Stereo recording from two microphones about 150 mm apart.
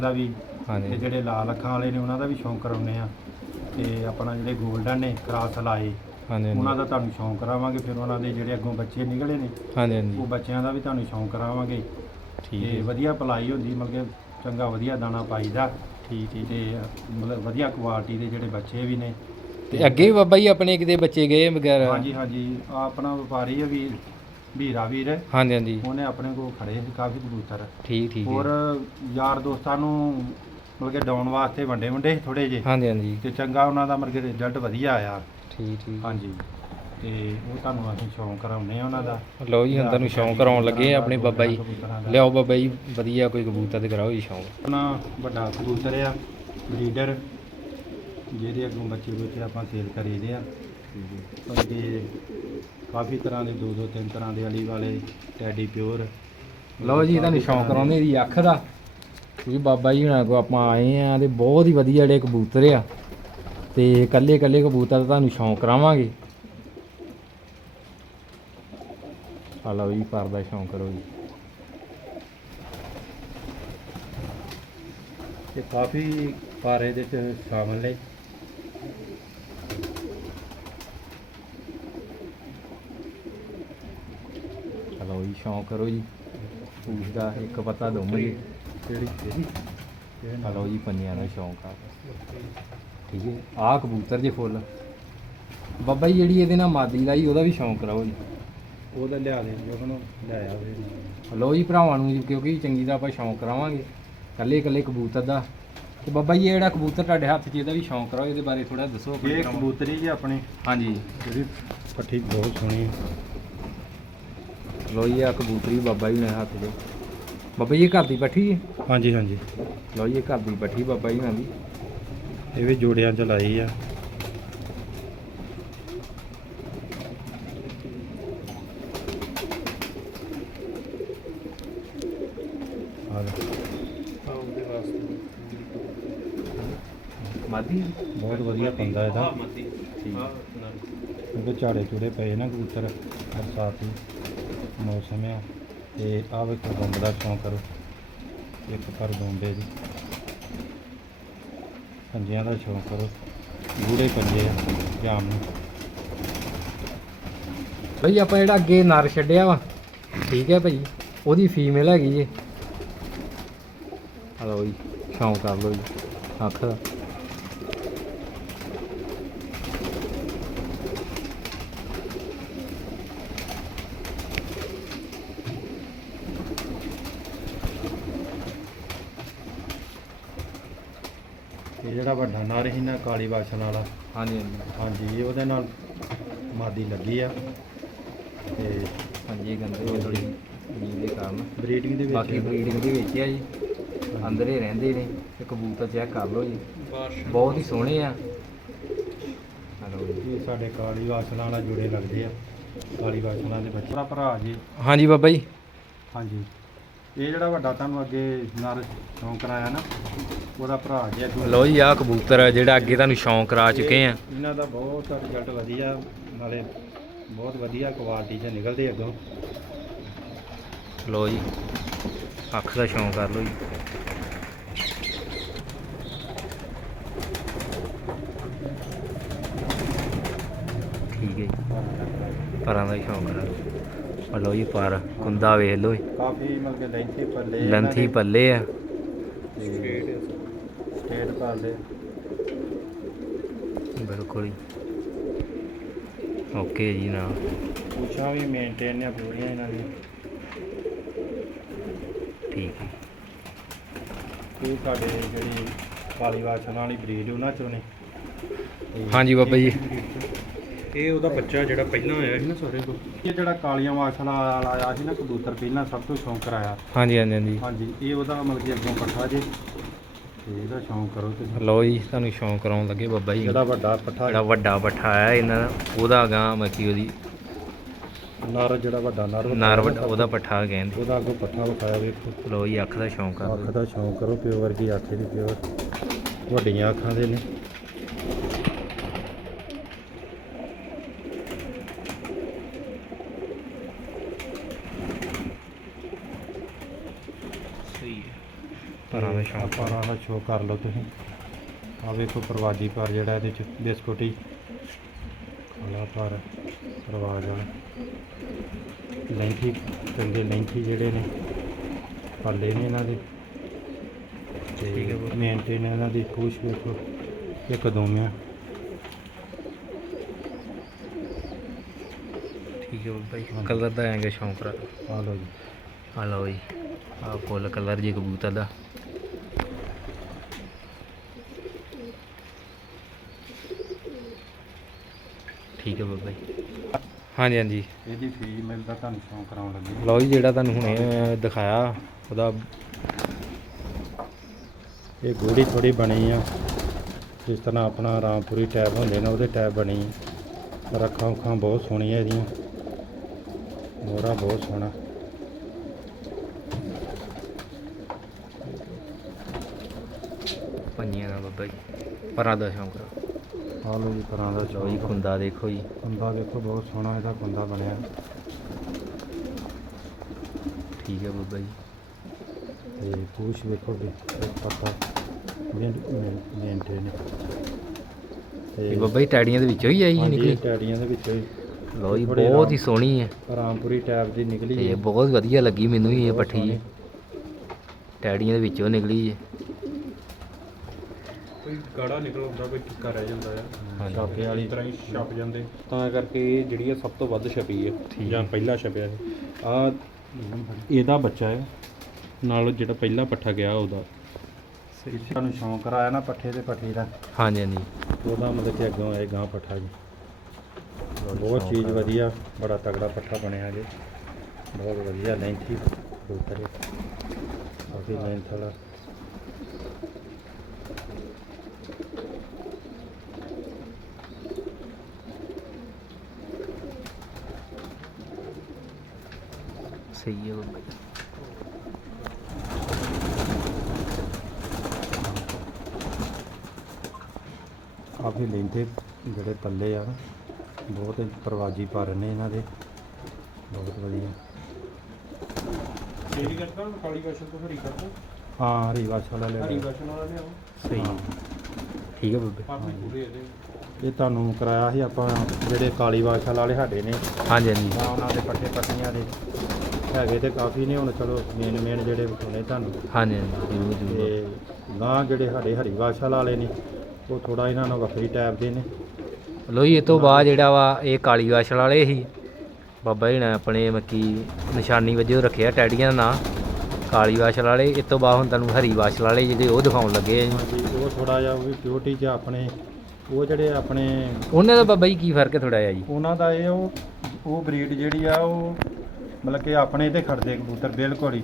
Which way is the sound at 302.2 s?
40° right (ahead or behind).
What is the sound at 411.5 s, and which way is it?
Speech, 45° right (ahead or behind).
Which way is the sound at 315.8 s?
40° right (ahead or behind).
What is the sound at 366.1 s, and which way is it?
Speech, 45° right (ahead or behind).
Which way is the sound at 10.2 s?
15° left (ahead or behind).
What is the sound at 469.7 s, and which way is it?
Speech, 10° left (ahead or behind).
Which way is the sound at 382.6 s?
10° left (ahead or behind).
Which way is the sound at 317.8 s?
50° right (ahead or behind).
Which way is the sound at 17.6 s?
15° left (ahead or behind).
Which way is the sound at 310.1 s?
45° right (ahead or behind).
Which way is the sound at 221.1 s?
5° right (ahead or behind).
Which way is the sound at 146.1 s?
40° right (ahead or behind).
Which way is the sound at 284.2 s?
25° right (ahead or behind).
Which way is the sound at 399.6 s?
65° right (ahead or behind).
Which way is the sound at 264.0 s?
15° left (ahead or behind).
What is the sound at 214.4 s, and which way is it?
Speech, 55° right (ahead or behind).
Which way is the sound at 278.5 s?
40° right (ahead or behind).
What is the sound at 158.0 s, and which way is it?
Speech, 25° right (ahead or behind).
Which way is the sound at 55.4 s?
45° right (ahead or behind).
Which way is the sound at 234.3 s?
10° left (ahead or behind).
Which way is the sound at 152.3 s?
40° right (ahead or behind).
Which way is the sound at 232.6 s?
5° left (ahead or behind).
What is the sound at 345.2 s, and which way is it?
Speech, 65° right (ahead or behind).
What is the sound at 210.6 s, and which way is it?
Speech, 20° right (ahead or behind).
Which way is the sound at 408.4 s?
55° right (ahead or behind).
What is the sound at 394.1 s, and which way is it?
A man's voice, 30° right (ahead or behind).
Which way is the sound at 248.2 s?
45° right (ahead or behind).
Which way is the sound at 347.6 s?
45° right (ahead or behind).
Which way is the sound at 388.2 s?
10° left (ahead or behind).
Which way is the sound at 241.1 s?
30° right (ahead or behind).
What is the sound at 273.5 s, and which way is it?
Speech, 35° right (ahead or behind).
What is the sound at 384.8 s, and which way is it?
Speech, 15° left (ahead or behind).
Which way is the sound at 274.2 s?
Centre (ahead or behind).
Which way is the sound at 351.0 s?
40° right (ahead or behind).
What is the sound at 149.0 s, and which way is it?
Speech, 50° right (ahead or behind).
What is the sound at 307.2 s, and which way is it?
Speech, 45° right (ahead or behind).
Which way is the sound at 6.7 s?
15° left (ahead or behind).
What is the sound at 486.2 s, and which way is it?
Speech, 35° left (ahead or behind).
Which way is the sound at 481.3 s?
45° right (ahead or behind).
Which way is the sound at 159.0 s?
10° right (ahead or behind).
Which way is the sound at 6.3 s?
Centre (ahead or behind).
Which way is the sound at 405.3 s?
10° right (ahead or behind).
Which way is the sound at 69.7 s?
30° right (ahead or behind).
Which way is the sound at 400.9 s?
65° right (ahead or behind).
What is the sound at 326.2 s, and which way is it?
Speech, 5° right (ahead or behind).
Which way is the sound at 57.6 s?
35° right (ahead or behind).